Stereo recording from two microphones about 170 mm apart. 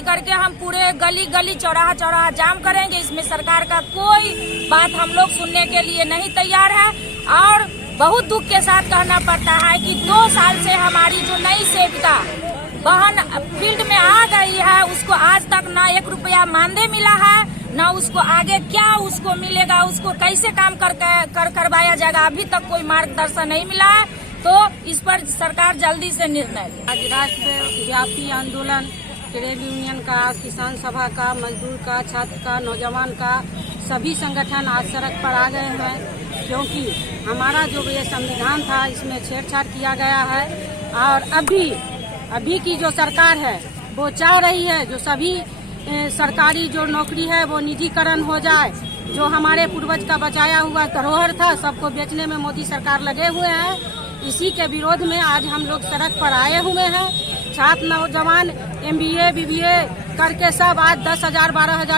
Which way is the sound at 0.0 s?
25° right (ahead or behind).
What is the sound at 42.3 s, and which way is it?
Speech, 30° right (ahead or behind).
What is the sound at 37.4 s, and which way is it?
Speech, 25° right (ahead or behind).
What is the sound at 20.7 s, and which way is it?
Speech, 25° right (ahead or behind).